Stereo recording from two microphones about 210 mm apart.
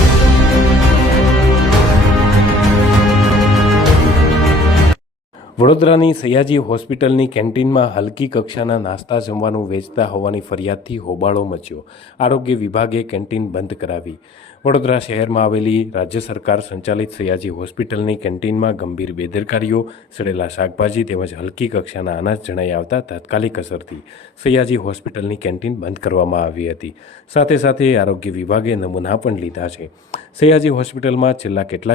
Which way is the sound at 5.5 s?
25° left (ahead or behind).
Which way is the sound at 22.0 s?
45° left (ahead or behind).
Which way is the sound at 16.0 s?
30° left (ahead or behind).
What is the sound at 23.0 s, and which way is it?
Speech, 55° left (ahead or behind).